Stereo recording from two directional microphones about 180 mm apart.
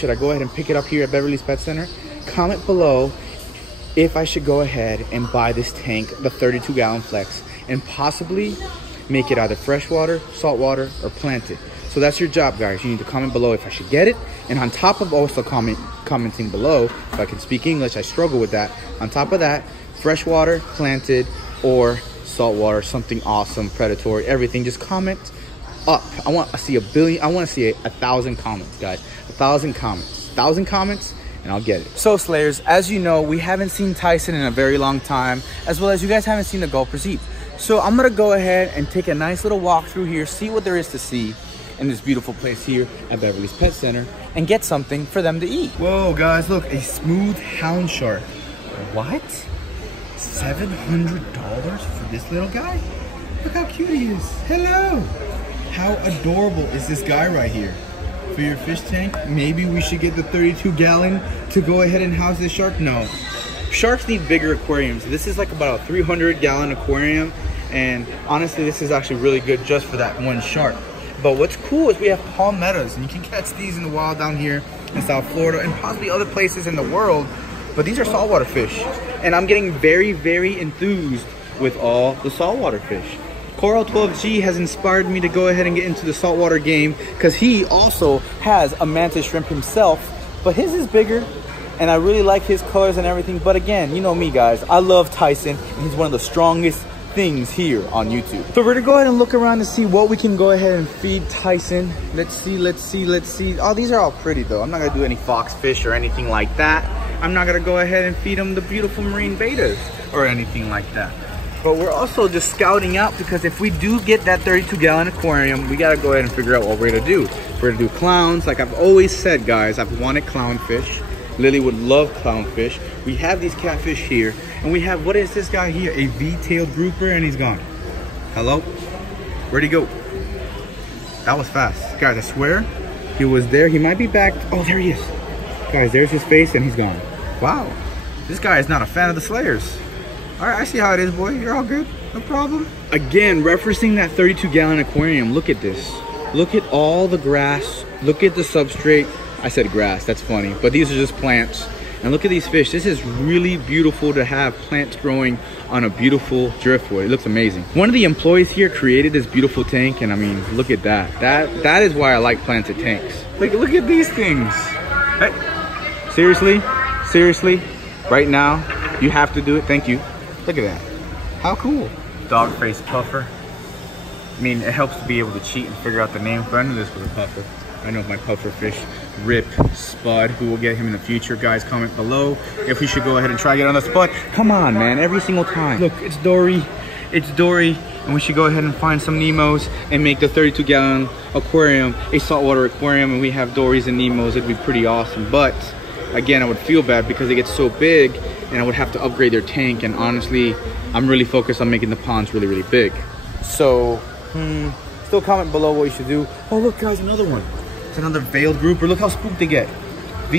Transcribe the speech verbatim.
Should I go ahead and pick it up here at Beverly's Pet Center? Comment below if I should go ahead and buy this tank, the thirty-two gallon Flex, and possibly make it either freshwater, saltwater, or planted. So that's your job, guys. You need to comment below if I should get it. And on top of also comment, commenting below, if I can speak English, I struggle with that. On top of that, freshwater, planted, or saltwater, something awesome, predatory, everything. Just comment up. I want to see a billion, I want to see a, a thousand comments, guys. A thousand comments. A thousand comments, and I'll get it. So, Slayers, as you know, we haven't seen Tyson in a very long time, as well as you guys haven't seen the Gulper Zeep. So I'm going to go ahead and take a nice little walk through here, see what there is to see in this beautiful place here at Beverly's Pet Center, and get something for them to eat. Whoa, guys, look, a smooth hound shark. What? seven hundred dollars for this little guy? Look how cute he is. Hello. How adorable is this guy right here? For your fish tank, maybe we should get the thirty-two gallon to go ahead and house this shark? No. Sharks need bigger aquariums. This is like about a three hundred gallon aquarium, and honestly, this is actually really good just for that one shark. But what's cool is we have palmettos, and you can catch these in the wild down here in South Florida and possibly other places in the world. But these are saltwater fish, and I'm getting very, very enthused with all the saltwater fish. Coral twelve G has inspired me to go ahead and get into the saltwater game because he also has a mantis shrimp himself, but his is bigger, and I really like his colors and everything. But again, you know me, guys, I love Tyson, and he's one of the strongest things here on YouTube. So we're gonna go ahead and look around to see what we can go ahead and feed Tyson. Let's see, let's see, let's see. Oh, these are all pretty though. I'm not gonna do any foxfish or anything like that. I'm not gonna go ahead and feed him the beautiful marine betas or anything like that. But we're also just scouting out, because if we do get that thirty-two gallon aquarium, we gotta go ahead and figure out what we're gonna do. We're gonna do clowns. Like I've always said, guys, I've wanted clownfish. Lily would love clownfish. We have these catfish here, and we have, what is this guy here? A V-tailed grouper, and he's gone. Hello? Where'd he go? That was fast. Guys, I swear, he was there. He might be back. Oh, there he is. Guys, there's his face, and he's gone. Wow. This guy is not a fan of the Slayers. All right, I see how it is, boy. You're all good. No problem. Again, referencing that thirty-two gallon aquarium, look at this. Look at all the grass. Look at the substrate. I said grass, that's funny, but these are just plants. And look at these fish. This is really beautiful to have plants growing on a beautiful driftwood. It looks amazing. One of the employees here created this beautiful tank, and I mean, look at that. That that is why I like planted tanks. Like, look at these things. Hey, seriously, seriously, right now, you have to do it. Thank you. Look at that. How cool. Dog face puffer. I mean, it helps to be able to cheat and figure out the name, but I knew this was a puffer. I know my puffer fish, Rip Spud. We will get him in the future. Guys, comment below if we should go ahead and try to get on the Spud. Come on, man, every single time. Look, it's Dory. It's Dory, and we should go ahead and find some Nemos and make the thirty-two gallon aquarium a saltwater aquarium, and we have Dories and Nemos. It'd be pretty awesome. But again, I would feel bad because they get so big, and I would have to upgrade their tank. And honestly, I'm really focused on making the ponds really, really big. So, hmm, still comment below what you should do. Oh, look, guys, another one. It's another veiled grouper. Look how spooked they get.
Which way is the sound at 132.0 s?
15° left (ahead or behind).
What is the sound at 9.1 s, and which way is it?
Speech, 5° right (ahead or behind).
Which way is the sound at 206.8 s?
20° right (ahead or behind).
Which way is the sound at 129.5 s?
5° right (ahead or behind).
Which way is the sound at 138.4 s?
Centre (ahead or behind).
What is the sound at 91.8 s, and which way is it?
Speech, 10° left (ahead or behind).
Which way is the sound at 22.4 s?
25° left (ahead or behind).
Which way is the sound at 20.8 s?
5° right (ahead or behind).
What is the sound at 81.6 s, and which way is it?
A man's voice, centre (ahead or behind).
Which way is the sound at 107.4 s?
20° left (ahead or behind).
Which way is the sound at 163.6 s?
5° left (ahead or behind).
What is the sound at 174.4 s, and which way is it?
Speech, 5° left (ahead or behind).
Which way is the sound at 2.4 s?
35° left (ahead or behind).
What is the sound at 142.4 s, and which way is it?
Speech, centre (ahead or behind).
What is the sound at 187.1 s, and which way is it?
Speech, 5° left (ahead or behind).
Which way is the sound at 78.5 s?
Centre (ahead or behind).